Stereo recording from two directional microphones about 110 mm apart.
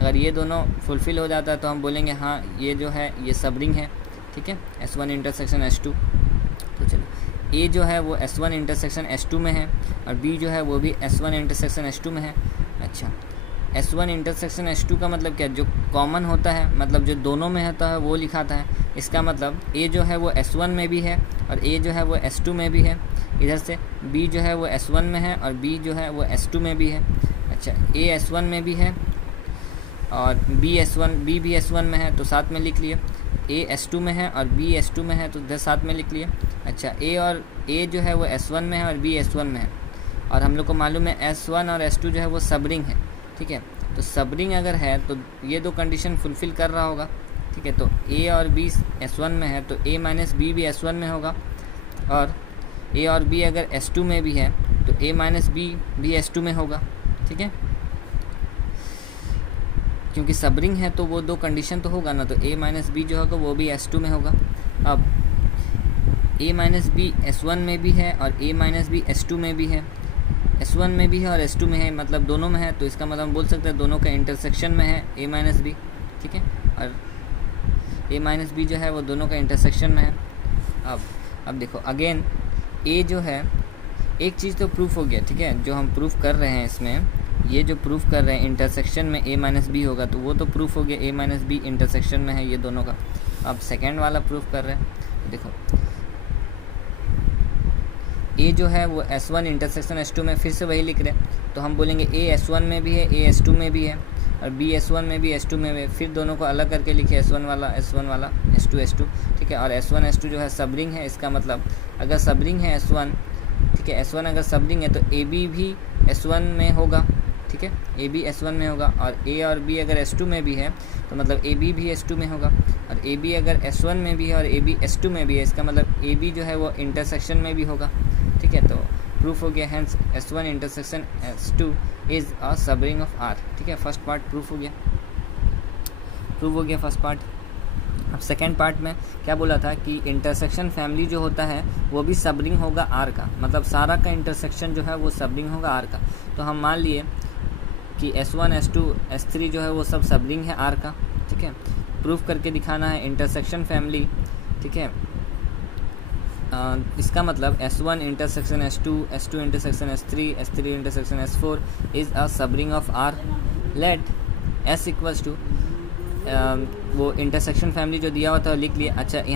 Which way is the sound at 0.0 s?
40° left (ahead or behind).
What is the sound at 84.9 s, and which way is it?
Speech, 45° left (ahead or behind).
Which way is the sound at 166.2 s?
35° left (ahead or behind).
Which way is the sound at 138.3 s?
35° left (ahead or behind).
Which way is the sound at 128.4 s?
35° left (ahead or behind).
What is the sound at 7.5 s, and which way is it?
Speech, 40° left (ahead or behind).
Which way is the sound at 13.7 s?
40° left (ahead or behind).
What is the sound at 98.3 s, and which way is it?
Speech, 30° left (ahead or behind).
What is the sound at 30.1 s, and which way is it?
Speech, 45° left (ahead or behind).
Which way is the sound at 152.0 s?
35° left (ahead or behind).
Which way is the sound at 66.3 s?
45° left (ahead or behind).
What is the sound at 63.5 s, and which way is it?
Speech, 45° left (ahead or behind).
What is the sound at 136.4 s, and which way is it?
Speech, 45° left (ahead or behind).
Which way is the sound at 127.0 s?
35° left (ahead or behind).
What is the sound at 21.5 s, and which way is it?
Speech, 40° left (ahead or behind).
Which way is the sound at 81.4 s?
40° left (ahead or behind).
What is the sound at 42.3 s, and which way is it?
Speech, 40° left (ahead or behind).